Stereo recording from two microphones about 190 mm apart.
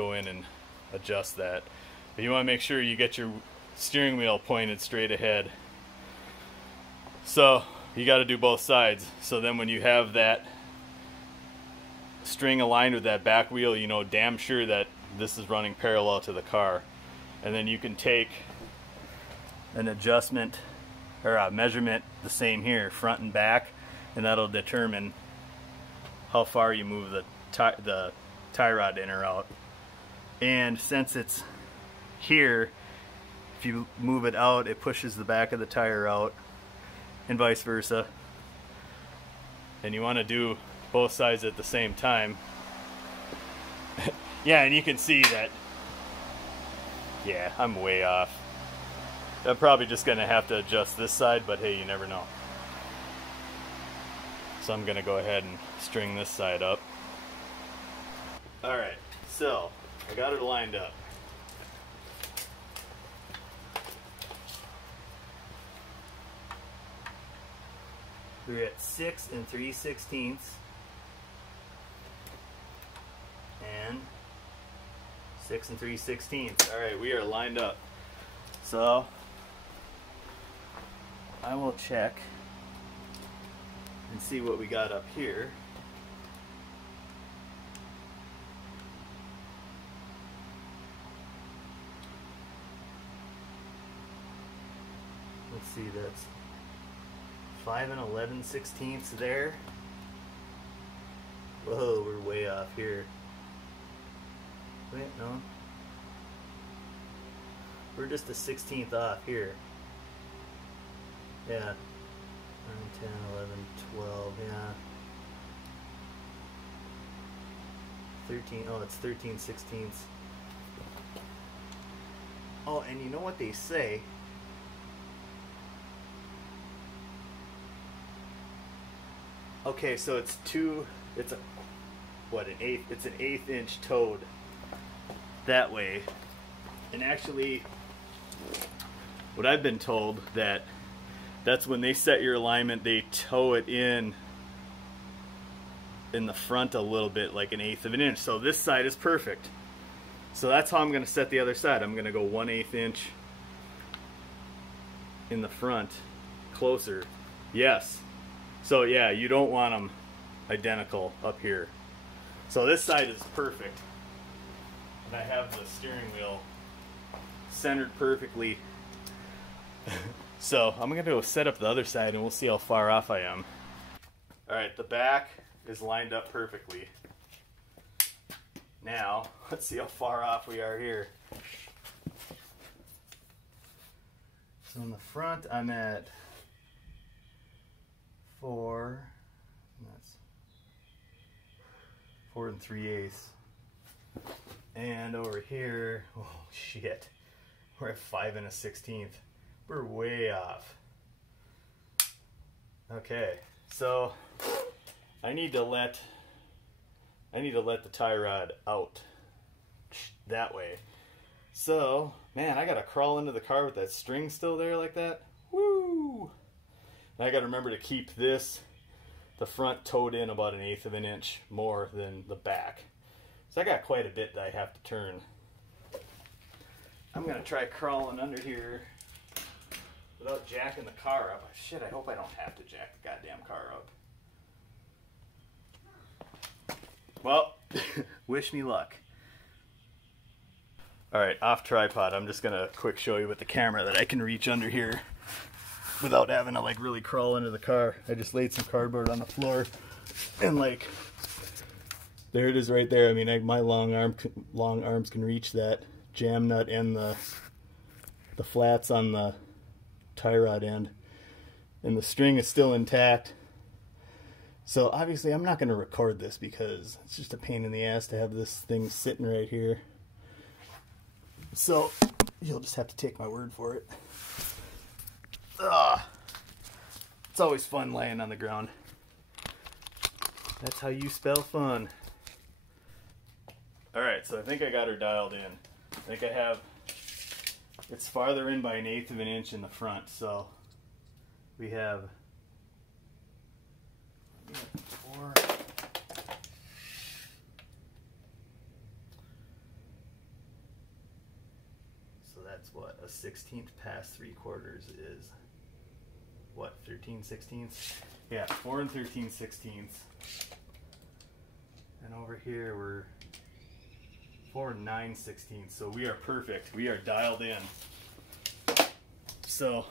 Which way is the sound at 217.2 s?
30° left (ahead or behind).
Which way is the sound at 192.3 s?
15° left (ahead or behind).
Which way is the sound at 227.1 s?
5° left (ahead or behind).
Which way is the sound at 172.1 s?
35° left (ahead or behind).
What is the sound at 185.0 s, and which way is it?
Speech, 15° left (ahead or behind).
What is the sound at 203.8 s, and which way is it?
Speech, centre (ahead or behind).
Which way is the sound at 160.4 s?
5° right (ahead or behind).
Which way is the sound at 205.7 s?
35° left (ahead or behind).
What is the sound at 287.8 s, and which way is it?
Speech, 20° right (ahead or behind).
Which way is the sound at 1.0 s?
Centre (ahead or behind).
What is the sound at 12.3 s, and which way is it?
Speech, centre (ahead or behind).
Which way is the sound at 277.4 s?
10° right (ahead or behind).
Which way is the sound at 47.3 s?
5° right (ahead or behind).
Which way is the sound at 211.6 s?
35° left (ahead or behind).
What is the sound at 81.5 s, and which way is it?
Speech, 5° right (ahead or behind).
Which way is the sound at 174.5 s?
Centre (ahead or behind).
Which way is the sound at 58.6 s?
Centre (ahead or behind).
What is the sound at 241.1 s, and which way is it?
Speech, 5° left (ahead or behind).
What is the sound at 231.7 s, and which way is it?
Speech, 25° right (ahead or behind).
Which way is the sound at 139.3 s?
Centre (ahead or behind).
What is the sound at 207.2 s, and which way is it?
Speech, 35° left (ahead or behind).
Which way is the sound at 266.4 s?
20° left (ahead or behind).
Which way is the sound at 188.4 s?
15° left (ahead or behind).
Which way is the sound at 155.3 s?
10° right (ahead or behind).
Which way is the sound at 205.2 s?
35° left (ahead or behind).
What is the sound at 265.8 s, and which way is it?
Speech, 50° left (ahead or behind).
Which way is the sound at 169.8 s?
Centre (ahead or behind).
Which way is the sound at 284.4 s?
25° right (ahead or behind).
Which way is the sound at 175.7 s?
10° left (ahead or behind).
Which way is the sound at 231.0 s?
40° right (ahead or behind).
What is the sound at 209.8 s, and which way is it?
Speech, 10° left (ahead or behind).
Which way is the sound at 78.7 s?
10° right (ahead or behind).